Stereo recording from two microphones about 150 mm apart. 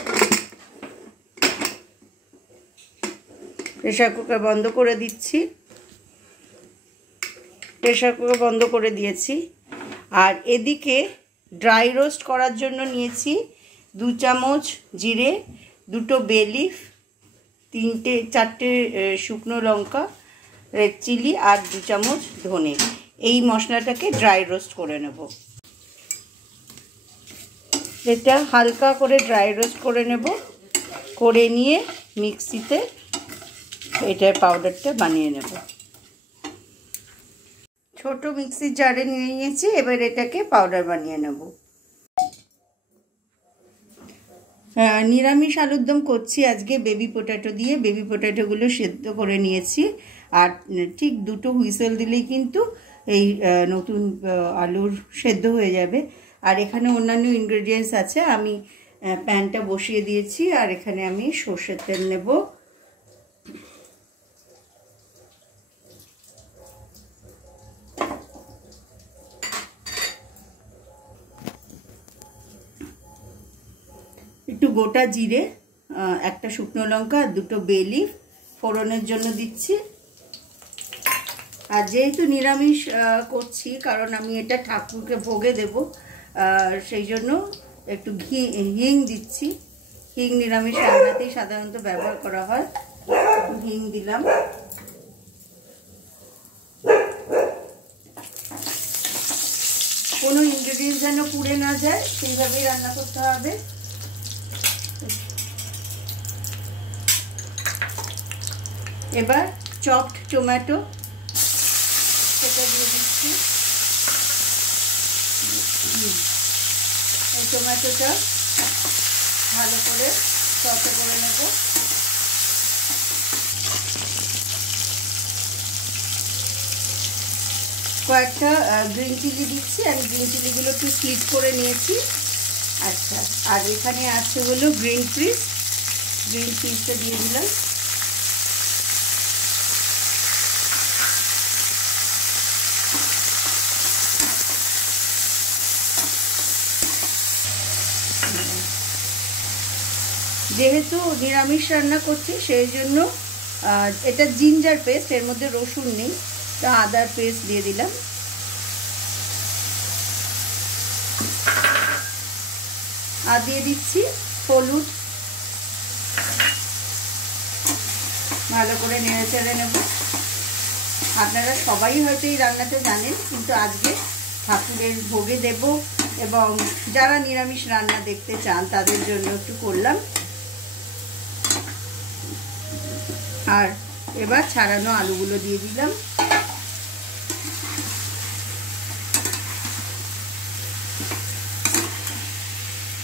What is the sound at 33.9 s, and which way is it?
A woman's voice, centre (ahead or behind).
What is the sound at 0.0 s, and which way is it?
Dishes, 15° left (ahead or behind).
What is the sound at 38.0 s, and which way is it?
A woman's voice, 5° right (ahead or behind).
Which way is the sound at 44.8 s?
60° right (ahead or behind).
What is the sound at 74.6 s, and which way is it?
Speech, 75° right (ahead or behind).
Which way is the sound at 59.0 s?
50° right (ahead or behind).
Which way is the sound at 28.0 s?
5° left (ahead or behind).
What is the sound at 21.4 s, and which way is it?
Speech, 10° right (ahead or behind).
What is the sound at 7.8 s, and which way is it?
Speech, 10° left (ahead or behind).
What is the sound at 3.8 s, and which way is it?
Speech, 15° left (ahead or behind).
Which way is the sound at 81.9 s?
60° right (ahead or behind).